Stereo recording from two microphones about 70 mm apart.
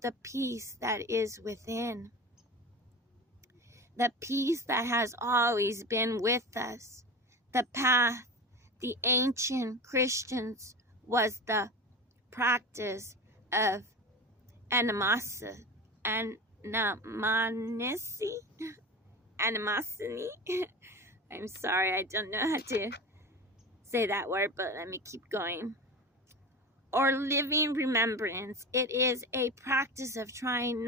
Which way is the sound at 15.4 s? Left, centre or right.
Right.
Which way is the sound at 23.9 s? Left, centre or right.
Right.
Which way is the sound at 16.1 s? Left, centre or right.
Right.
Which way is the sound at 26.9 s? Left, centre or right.
Right.